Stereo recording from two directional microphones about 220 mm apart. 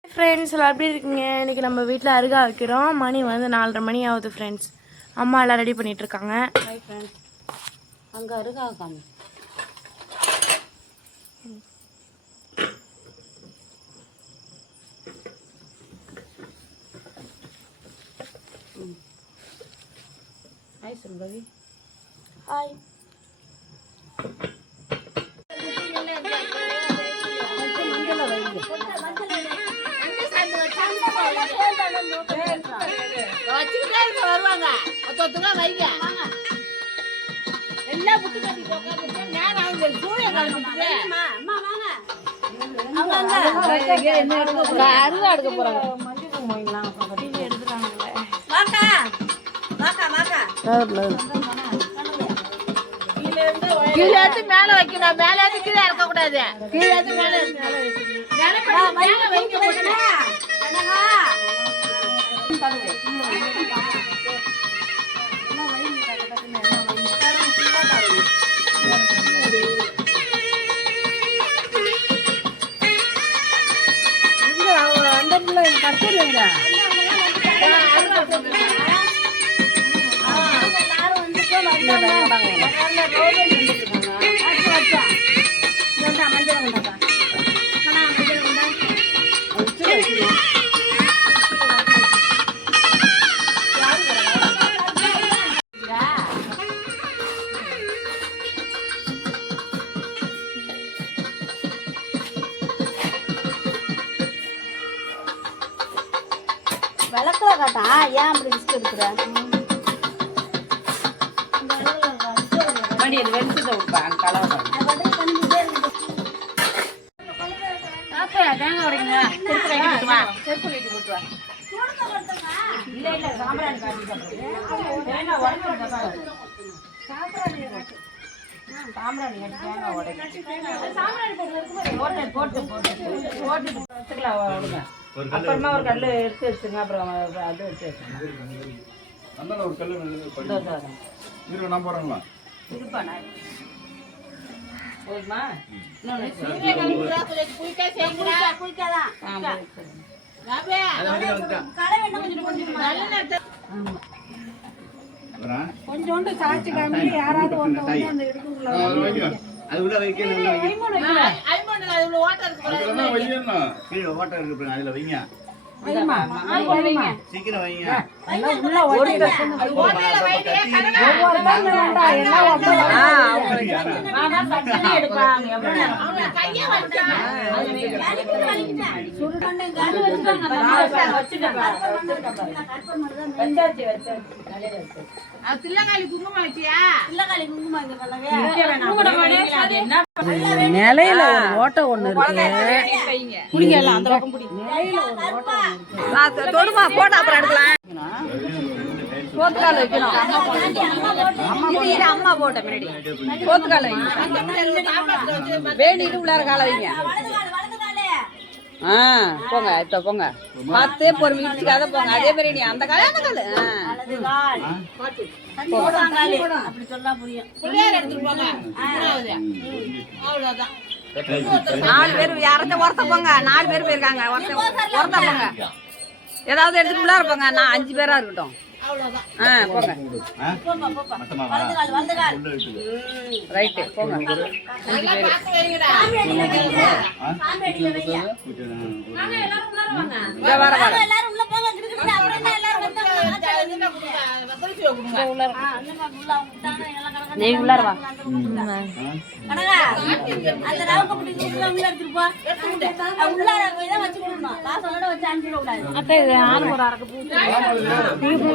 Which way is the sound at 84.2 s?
45° right (ahead or behind).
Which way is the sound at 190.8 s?
5° left (ahead or behind).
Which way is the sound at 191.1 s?
5° right (ahead or behind).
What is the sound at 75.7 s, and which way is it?
Speech, 45° right (ahead or behind).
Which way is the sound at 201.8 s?
10° left (ahead or behind).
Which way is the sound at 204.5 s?
40° right (ahead or behind).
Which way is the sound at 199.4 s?
10° left (ahead or behind).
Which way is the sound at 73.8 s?
45° right (ahead or behind).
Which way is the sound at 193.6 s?
35° left (ahead or behind).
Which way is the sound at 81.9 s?
Centre (ahead or behind).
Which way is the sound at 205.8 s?
15° left (ahead or behind).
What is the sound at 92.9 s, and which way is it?
Music, centre (ahead or behind).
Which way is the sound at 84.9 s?
45° right (ahead or behind).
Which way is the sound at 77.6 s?
40° right (ahead or behind).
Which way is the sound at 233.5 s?
10° left (ahead or behind).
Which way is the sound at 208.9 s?
20° left (ahead or behind).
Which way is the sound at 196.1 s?
Centre (ahead or behind).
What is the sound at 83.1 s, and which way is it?
Speech, 45° right (ahead or behind).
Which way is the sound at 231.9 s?
Centre (ahead or behind).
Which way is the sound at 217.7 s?
35° right (ahead or behind).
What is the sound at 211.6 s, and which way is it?
A woman's voice, 20° left (ahead or behind).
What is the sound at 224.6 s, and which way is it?
A man's voice, centre (ahead or behind).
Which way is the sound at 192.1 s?
10° right (ahead or behind).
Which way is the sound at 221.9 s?
10° right (ahead or behind).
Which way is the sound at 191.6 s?
10° left (ahead or behind).